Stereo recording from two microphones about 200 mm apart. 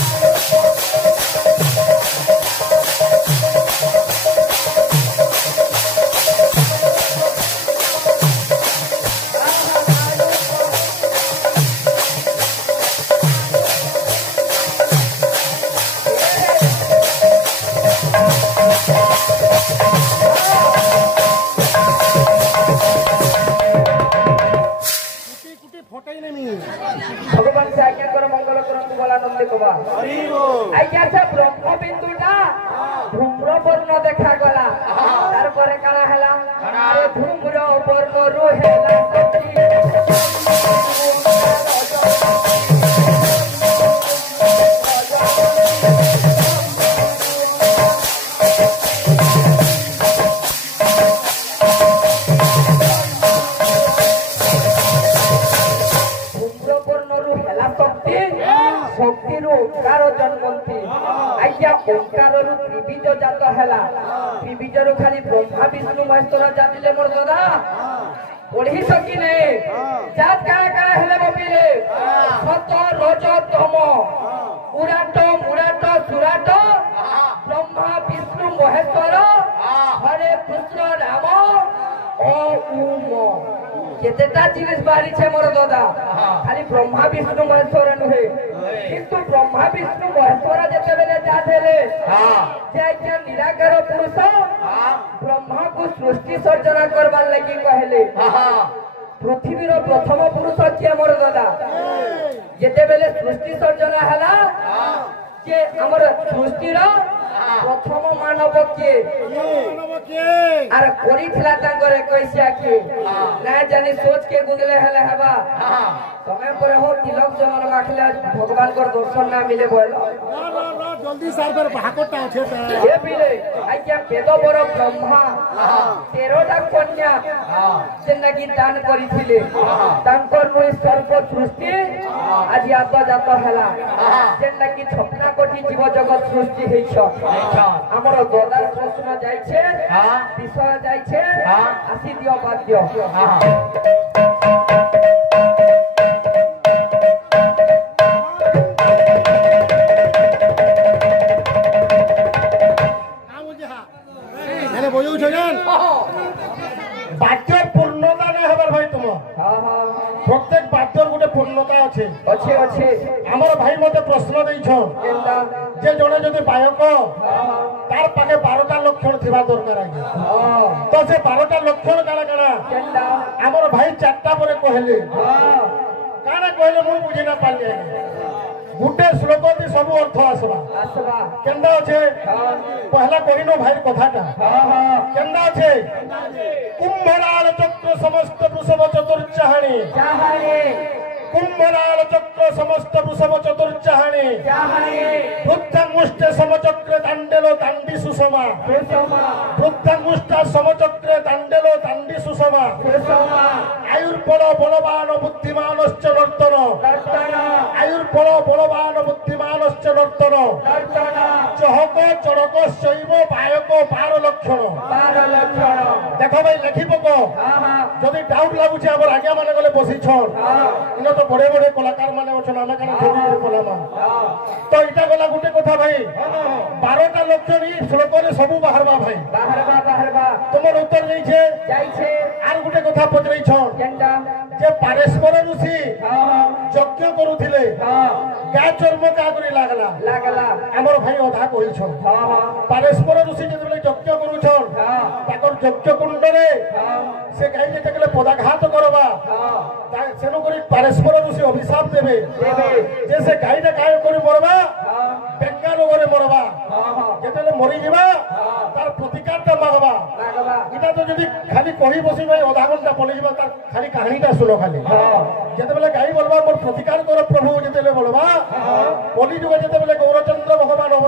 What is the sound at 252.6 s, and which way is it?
A man's voice, 35° right (ahead or behind).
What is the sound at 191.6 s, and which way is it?
A man's voice, 40° right (ahead or behind).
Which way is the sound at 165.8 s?
40° right (ahead or behind).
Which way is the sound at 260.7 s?
40° right (ahead or behind).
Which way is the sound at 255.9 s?
40° right (ahead or behind).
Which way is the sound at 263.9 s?
40° right (ahead or behind).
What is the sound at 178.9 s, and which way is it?
A man's voice, 40° right (ahead or behind).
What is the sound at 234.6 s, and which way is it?
A man's voice, 40° right (ahead or behind).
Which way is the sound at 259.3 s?
35° right (ahead or behind).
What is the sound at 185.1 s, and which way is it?
A man's voice, 40° right (ahead or behind).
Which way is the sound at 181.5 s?
40° right (ahead or behind).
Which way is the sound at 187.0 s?
40° right (ahead or behind).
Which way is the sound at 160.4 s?
40° right (ahead or behind).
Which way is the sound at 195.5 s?
40° right (ahead or behind).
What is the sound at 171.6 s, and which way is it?
A man's voice, 40° right (ahead or behind).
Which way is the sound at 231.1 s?
40° right (ahead or behind).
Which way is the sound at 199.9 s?
40° right (ahead or behind).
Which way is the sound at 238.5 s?
40° right (ahead or behind).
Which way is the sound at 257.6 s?
40° right (ahead or behind).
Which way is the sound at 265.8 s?
40° right (ahead or behind).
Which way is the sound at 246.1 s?
40° right (ahead or behind).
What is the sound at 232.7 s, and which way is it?
A man's voice, 40° right (ahead or behind).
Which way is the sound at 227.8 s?
35° right (ahead or behind).